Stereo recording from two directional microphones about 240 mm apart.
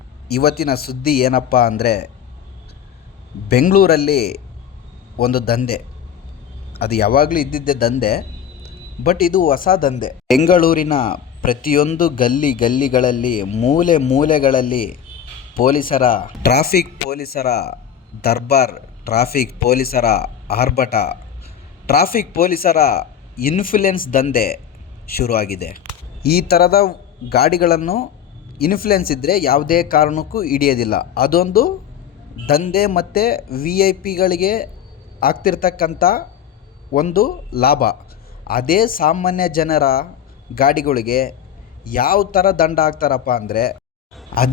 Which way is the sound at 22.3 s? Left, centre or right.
Left.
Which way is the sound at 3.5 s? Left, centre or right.
Left.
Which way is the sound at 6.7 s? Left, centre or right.
Left.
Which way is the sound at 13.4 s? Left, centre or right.
Left.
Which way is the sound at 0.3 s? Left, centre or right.
Left.